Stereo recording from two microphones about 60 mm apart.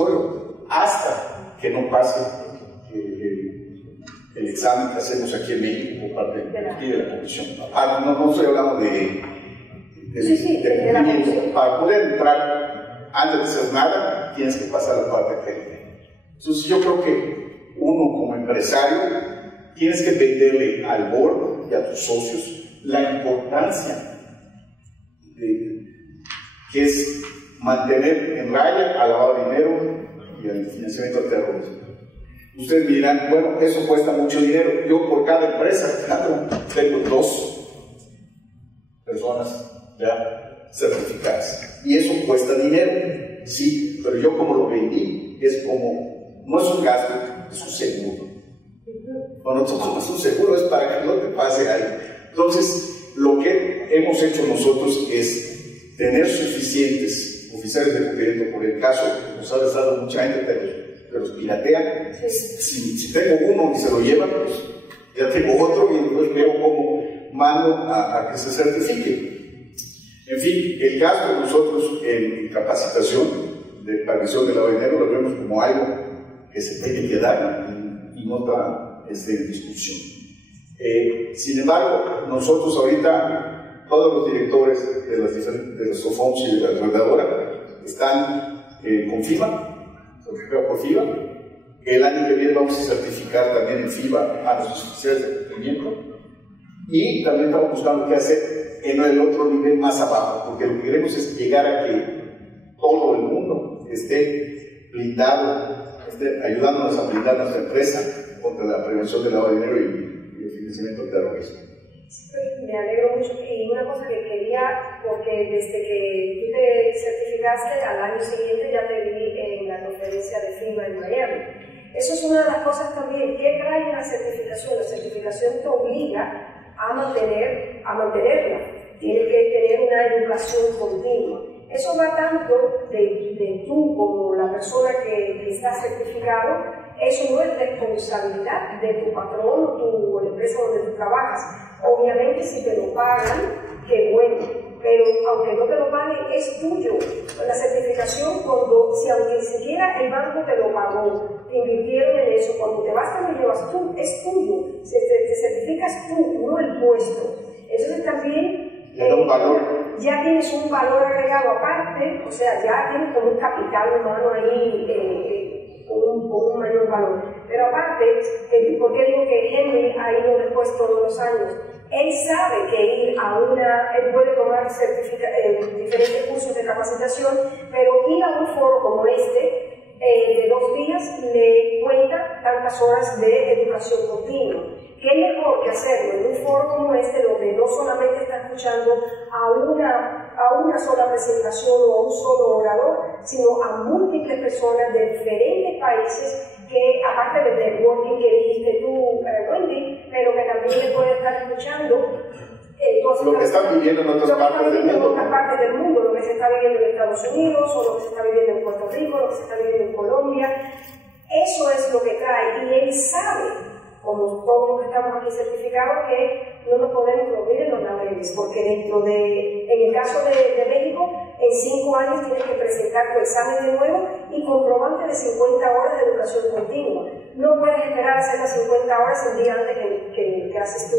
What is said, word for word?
hasta que no pase eh, el examen que hacemos aquí en México por parte de la, de la comisión. Ah, no, no estoy hablando de, de, sí, sí, de, de cumplimiento. Para poder entrar, antes de hacer nada, tienes que pasar la parte técnica. Entonces yo creo que uno como empresario tienes que venderle al board y a tus socios la importancia de que es mantener en raya al lavado de dinero y al financiamiento del terrorismo. Ustedes me dirán, bueno, eso cuesta mucho dinero. Yo por cada empresa tengo dos personas ya certificadas. Y eso cuesta dinero, sí, pero yo como lo vendí, es como, no es un gasto, es un seguro. Cuando tú tomas un seguro es para que no te pase algo. Entonces, lo que hemos hecho nosotros es tener suficientes oficiales de gobierno, por el caso, nos ha dado mucha gente que los piratea. Sí. Si, si tengo uno y se lo llevan, pues ya tengo otro y después veo cómo mando a, a que se certifique. En fin, el gasto de nosotros en capacitación de prevención del lavado de dinero lo vemos como algo que se tiene que dar y, y no está este, en discusión. Eh, sin embargo, nosotros ahorita, todos los directores de las diferentes de los SOFOMS y de la arrendadora están eh, con FIBA, certificado por FIBA. El año que viene vamos a certificar también en FIBA a los oficiales de cumplimiento y también estamos buscando qué hacer en el otro nivel más abajo, porque lo que queremos es llegar a que todo el mundo esté blindado, esté ayudándonos a blindar nuestra empresa contra la prevención del lavado de dinero y financiamiento del terrorismo. Me alegro mucho. Y una cosa que quería, porque desde que tú te certificaste, al año siguiente ya te vi en la conferencia de FIBA en Miami. Eso es una de las cosas también. ¿Qué trae la certificación? La certificación te obliga a, mantener, a mantenerla. Tienes que tener una educación continua. Eso va tanto de, de tú como la persona que, que está certificado. Eso no es responsabilidad de tu patrón o tu, la empresa donde tú trabajas. Obviamente si te lo pagan, qué bueno, pero aunque no te lo paguen, es tuyo. La certificación, cuando, si aunque ni siquiera el banco te lo pagó, te invirtieron en eso, cuando te vas te lo llevas tú, es tuyo. Se, te, te certificas tú, no el puesto. Entonces también eh, un valor. Ya tienes un valor agregado aparte, o sea, ya tienes como un capital humano ahí, eh, con un, con un mayor valor. Pero aparte, eh, ¿por qué digo que Henry ha ido después todos los años? Él sabe que ir a una, él puede tomar eh, diferentes cursos de capacitación, pero ir a un foro como este, eh, de dos días, le cuenta tantas horas de educación continua. ¿Qué mejor que hacerlo en un foro como este, donde no solamente está escuchando a una, a una sola presentación o a un solo orador, sino a múltiples personas de diferentes países que, aparte del networking que dijiste tú, eh, Wendy, pero que también le puede estar escuchando eh, lo que están viviendo en otras partes del mundo. otras partes del mundo, lo que se está viviendo en Estados Unidos, o lo que se está viviendo en Puerto Rico, lo que se está viviendo en Colombia. Eso es lo que trae, y él sabe, como todos los que estamos aquí certificados, que no nos podemos dormir en los laureles, porque dentro de, en el caso de, de México, en cinco años tienes que presentar tu examen de nuevo y comprobante de cincuenta horas de educación continua. No puedes esperar a hacer las cincuenta horas el día antes que, que, que haces tu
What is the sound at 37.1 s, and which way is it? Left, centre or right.
A man's voice, left.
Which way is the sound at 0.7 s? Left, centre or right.
Left.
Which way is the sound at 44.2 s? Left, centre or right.
Left.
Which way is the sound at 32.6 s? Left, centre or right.
Left.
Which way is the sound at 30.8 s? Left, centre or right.
Left.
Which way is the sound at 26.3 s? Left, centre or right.
Right.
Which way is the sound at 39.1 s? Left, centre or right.
Left.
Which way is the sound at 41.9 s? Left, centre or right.
Left.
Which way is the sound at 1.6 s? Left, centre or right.
Left.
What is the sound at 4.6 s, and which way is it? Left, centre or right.
A man's voice, left.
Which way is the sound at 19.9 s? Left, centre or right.
Left.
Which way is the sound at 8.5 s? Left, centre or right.
Left.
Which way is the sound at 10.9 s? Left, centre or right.
Left.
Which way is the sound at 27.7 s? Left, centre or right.
Left.